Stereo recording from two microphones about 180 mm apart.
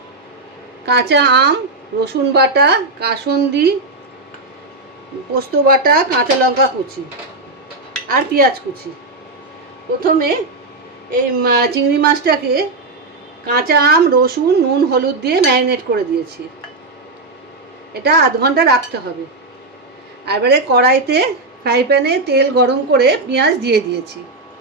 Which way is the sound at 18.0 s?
60° right (ahead or behind).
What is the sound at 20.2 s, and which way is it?
A woman's voice, 65° right (ahead or behind).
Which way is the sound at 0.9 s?
65° right (ahead or behind).